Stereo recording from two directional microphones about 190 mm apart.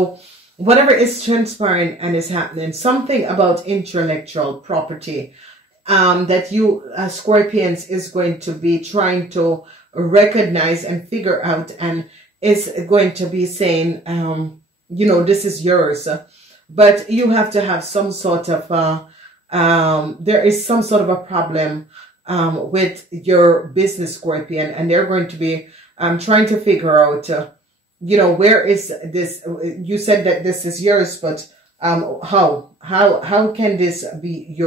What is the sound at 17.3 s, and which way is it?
Speech, 35° right (ahead or behind).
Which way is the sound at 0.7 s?
35° right (ahead or behind).